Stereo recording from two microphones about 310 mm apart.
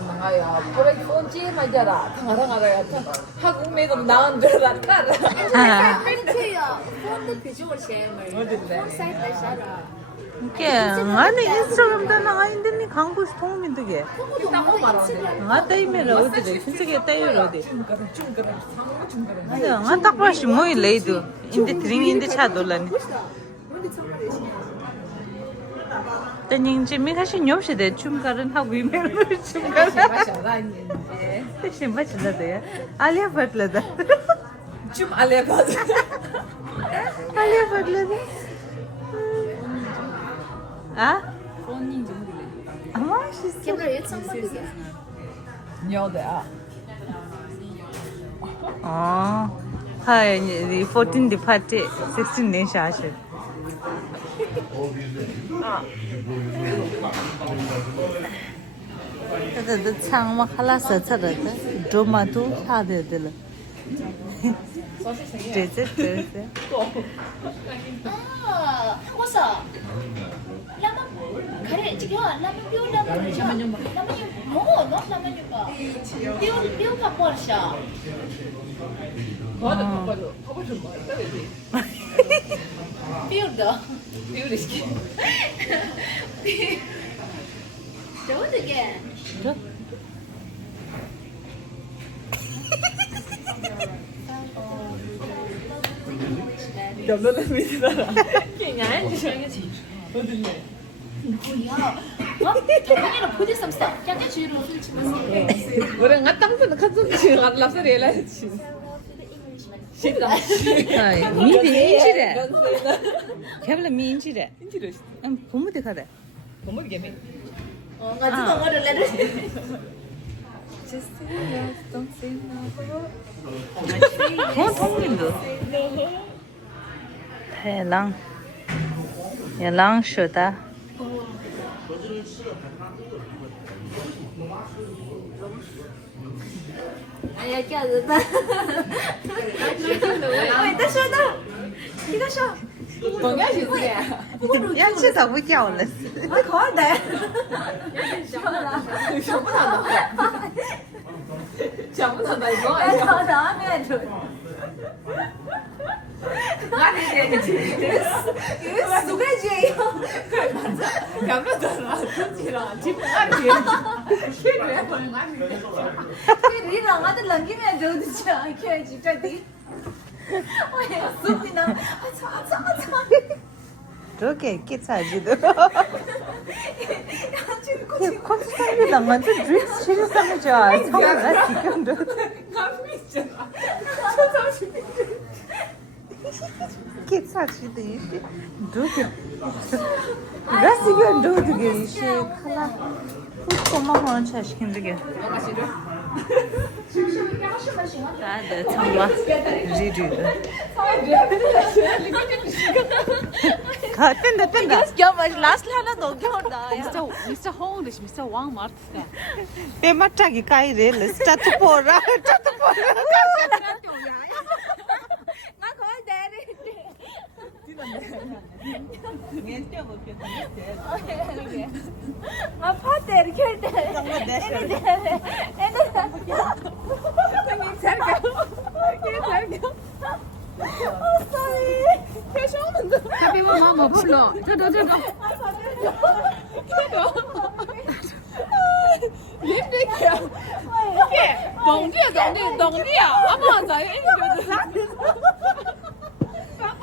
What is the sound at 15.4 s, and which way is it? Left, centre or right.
A woman's voice, centre.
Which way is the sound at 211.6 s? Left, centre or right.
Right.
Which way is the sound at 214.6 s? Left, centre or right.
Left.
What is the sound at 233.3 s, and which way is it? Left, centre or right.
Speech, left.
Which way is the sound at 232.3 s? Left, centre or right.
Centre.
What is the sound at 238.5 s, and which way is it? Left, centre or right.
Whimper, centre.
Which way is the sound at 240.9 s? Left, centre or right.
Left.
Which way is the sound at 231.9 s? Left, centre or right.
Centre.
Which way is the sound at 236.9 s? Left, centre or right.
Centre.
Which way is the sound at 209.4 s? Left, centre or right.
Right.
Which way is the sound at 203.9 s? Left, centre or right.
Centre.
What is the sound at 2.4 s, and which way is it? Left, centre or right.
A woman's voice, centre.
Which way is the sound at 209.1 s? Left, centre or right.
Centre.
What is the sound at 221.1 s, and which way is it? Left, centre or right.
Speech, centre.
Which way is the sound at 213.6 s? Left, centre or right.
Left.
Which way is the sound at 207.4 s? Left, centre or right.
Centre.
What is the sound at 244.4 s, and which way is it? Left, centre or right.
Snicker, centre.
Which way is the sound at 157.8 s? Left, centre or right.
Centre.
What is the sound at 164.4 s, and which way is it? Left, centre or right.
Speech, centre.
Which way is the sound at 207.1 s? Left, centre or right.
Centre.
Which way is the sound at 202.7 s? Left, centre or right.
Left.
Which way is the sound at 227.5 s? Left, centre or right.
Centre.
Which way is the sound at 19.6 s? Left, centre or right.
Centre.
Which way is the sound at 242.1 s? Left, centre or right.
Centre.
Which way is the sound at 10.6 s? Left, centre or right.
Centre.